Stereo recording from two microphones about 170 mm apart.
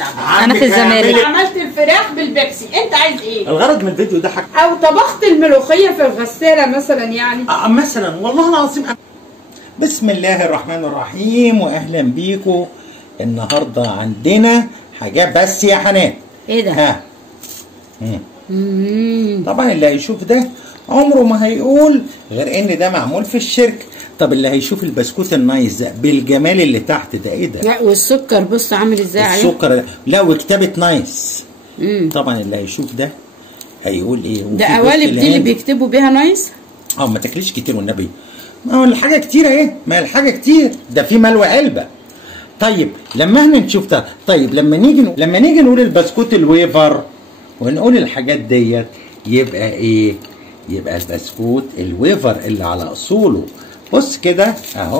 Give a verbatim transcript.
انا في الزمالك عملت الفراخ بالبيبسي، انت عايز ايه؟ الغرض من الفيديو ده حاجه، او طبخت الملوخيه في الغساله مثلا يعني آه مثلا. والله العظيم. بسم الله الرحمن الرحيم واهلا بيكم. النهارده عندنا حاجات بس يا حنان. ايه ده؟ ها امم طبعا اللي هيشوف ده عمره ما هيقول غير ان ده معمول في الشركه. طب اللي هيشوف البسكوت النايس ده بالجمال اللي تحت ده ايه ده؟ لا والسكر بص عامل ازاي عليه؟ السكر لا وكتابه نايس. امم طبعا اللي هيشوف ده هيقول ايه؟ ده قوالب دي اللي بيكتبوا بيها نايس؟ اه ما تاكليش كتير والنبي. ما هو الحاجه كتير اهي، ما الحاجه كتير، ده في ملوى علبه. طيب لما احنا نشوف ده، طيب لما نيجي نقول لما نيجي نقول البسكوت الويفر ونقول الحاجات ديت يبقى ايه؟ يبقى البسكوت الويفر اللي على اصوله. بص كده اهو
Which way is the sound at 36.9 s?
40° left (ahead or behind).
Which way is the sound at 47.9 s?
30° left (ahead or behind).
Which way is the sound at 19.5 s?
35° left (ahead or behind).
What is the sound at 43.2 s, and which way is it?
Speech, 30° left (ahead or behind).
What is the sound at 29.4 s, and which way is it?
Speech, 40° left (ahead or behind).